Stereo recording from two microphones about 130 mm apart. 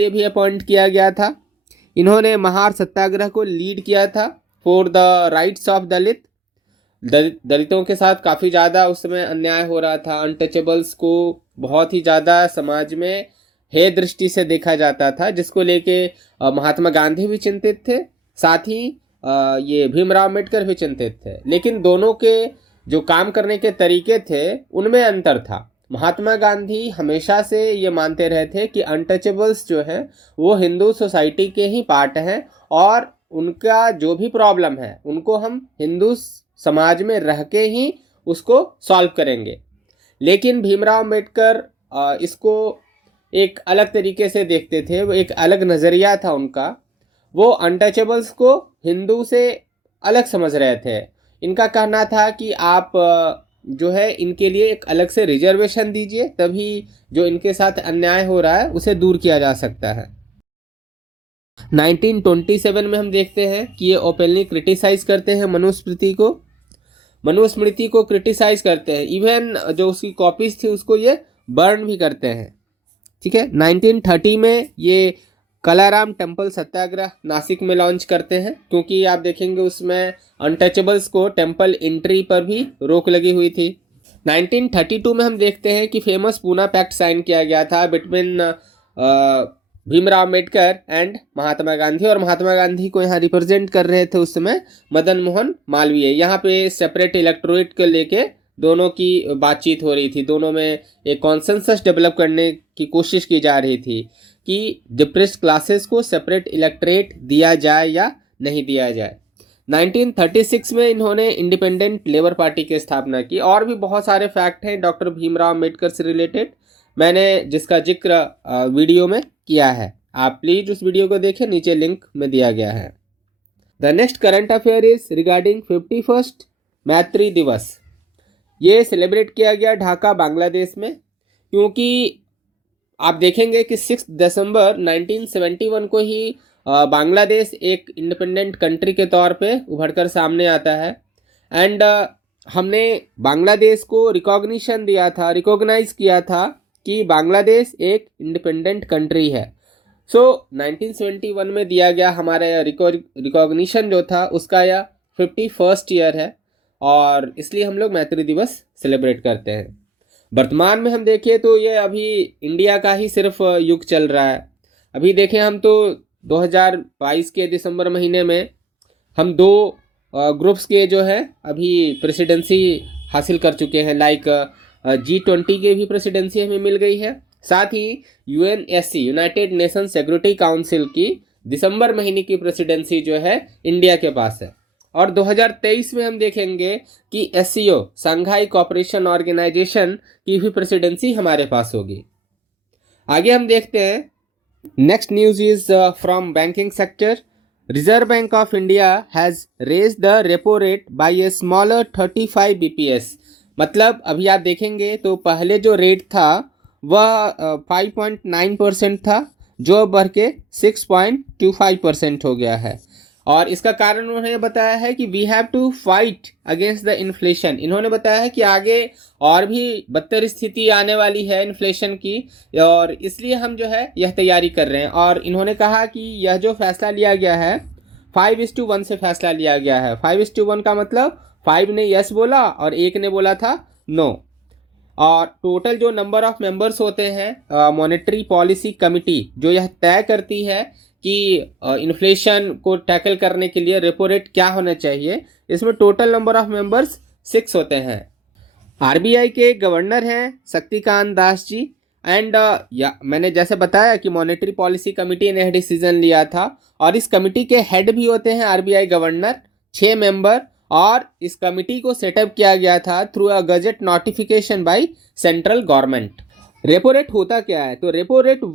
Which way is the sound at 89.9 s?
40° right (ahead or behind).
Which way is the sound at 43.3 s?
45° right (ahead or behind).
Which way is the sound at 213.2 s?
45° right (ahead or behind).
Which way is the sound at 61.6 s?
35° right (ahead or behind).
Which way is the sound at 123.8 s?
55° right (ahead or behind).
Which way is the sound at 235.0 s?
45° right (ahead or behind).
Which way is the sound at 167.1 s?
50° right (ahead or behind).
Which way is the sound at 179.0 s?
45° right (ahead or behind).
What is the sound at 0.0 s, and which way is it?
Speech, 40° right (ahead or behind).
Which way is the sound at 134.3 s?
45° right (ahead or behind).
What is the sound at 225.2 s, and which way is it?
Speech, 55° right (ahead or behind).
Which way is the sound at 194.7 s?
30° right (ahead or behind).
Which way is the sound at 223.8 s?
45° right (ahead or behind).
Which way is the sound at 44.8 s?
30° right (ahead or behind).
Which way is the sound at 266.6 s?
35° right (ahead or behind).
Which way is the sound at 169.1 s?
45° right (ahead or behind).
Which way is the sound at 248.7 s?
40° right (ahead or behind).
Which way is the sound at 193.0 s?
60° right (ahead or behind).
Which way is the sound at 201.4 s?
35° right (ahead or behind).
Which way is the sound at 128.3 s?
35° right (ahead or behind).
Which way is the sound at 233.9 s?
30° right (ahead or behind).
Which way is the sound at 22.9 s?
35° right (ahead or behind).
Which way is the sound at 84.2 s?
50° right (ahead or behind).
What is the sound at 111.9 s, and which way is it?
Speech, 40° right (ahead or behind).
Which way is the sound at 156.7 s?
50° right (ahead or behind).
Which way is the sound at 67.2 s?
40° right (ahead or behind).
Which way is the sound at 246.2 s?
35° right (ahead or behind).